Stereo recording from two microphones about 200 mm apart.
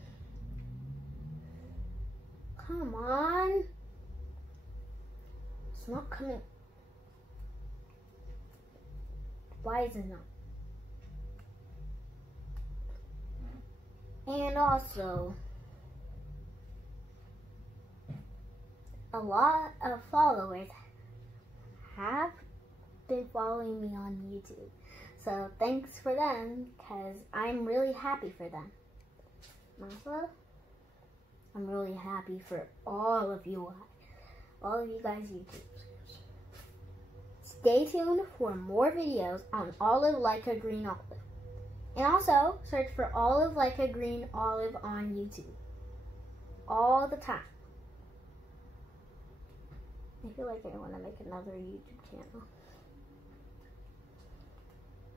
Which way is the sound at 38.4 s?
Centre (ahead or behind).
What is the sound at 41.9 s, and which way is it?
A woman's voice, 10° left (ahead or behind).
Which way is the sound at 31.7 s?
10° left (ahead or behind).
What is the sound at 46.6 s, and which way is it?
A woman's voice, 10° left (ahead or behind).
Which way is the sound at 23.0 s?
5° left (ahead or behind).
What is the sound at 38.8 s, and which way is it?
A woman's voice, 10° left (ahead or behind).